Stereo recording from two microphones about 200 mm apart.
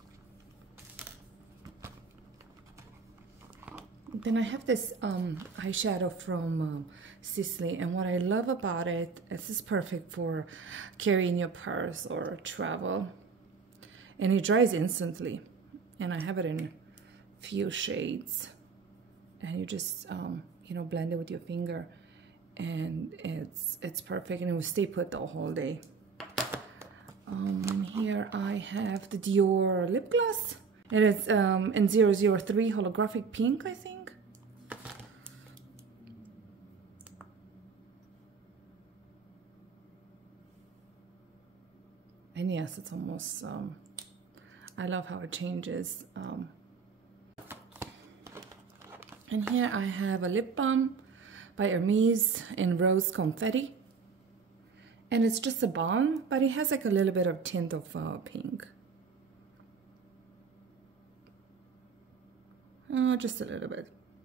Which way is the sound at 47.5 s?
10° right (ahead or behind).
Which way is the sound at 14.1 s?
75° right (ahead or behind).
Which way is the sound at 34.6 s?
10° right (ahead or behind).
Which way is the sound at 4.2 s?
65° right (ahead or behind).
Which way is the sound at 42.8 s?
70° right (ahead or behind).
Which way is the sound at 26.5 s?
10° right (ahead or behind).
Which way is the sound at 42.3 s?
65° right (ahead or behind).